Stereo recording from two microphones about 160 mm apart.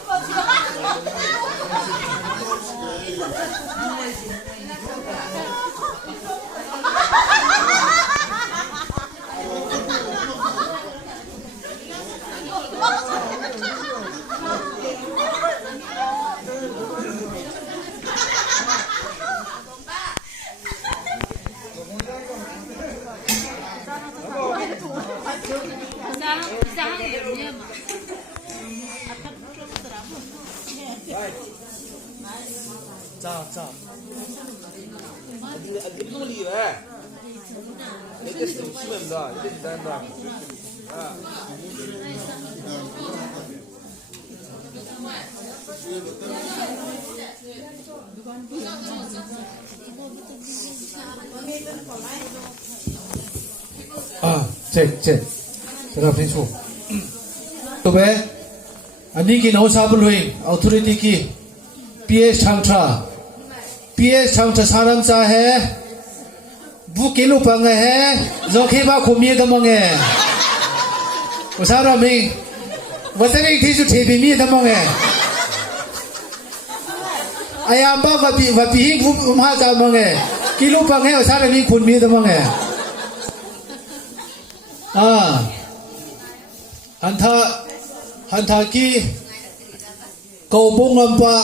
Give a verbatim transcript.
이상하게 열려 막. 아까 쫄더라고. 자, 자. 이렇게 올리래. 이렇게 쓰면 돼. 이렇게 된다. 아. 아, 제, 제. Serap nisu. To be ani ki nau sabului authority ki P S Changtra P S Changtra saram cha hai bu kelu pang hai zokhe ba khomie da mang hai usara me watani thi su the bi mi da mang hai ayam ba va bi va bi bu ma cha mang hai kelu pang hai usara me khun mi da mang hai ah Hanta hanta ki kau bongam pa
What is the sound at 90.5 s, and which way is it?
A man's voice, 55° right (ahead or behind).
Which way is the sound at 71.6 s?
65° right (ahead or behind).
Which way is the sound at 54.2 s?
50° right (ahead or behind).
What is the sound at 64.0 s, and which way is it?
A man's voice, 65° right (ahead or behind).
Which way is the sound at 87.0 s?
60° right (ahead or behind).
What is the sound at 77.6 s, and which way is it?
A man's voice, 60° right (ahead or behind).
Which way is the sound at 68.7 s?
65° right (ahead or behind).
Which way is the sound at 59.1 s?
65° right (ahead or behind).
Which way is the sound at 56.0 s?
60° right (ahead or behind).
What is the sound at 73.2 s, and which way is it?
A man's voice, 65° right (ahead or behind).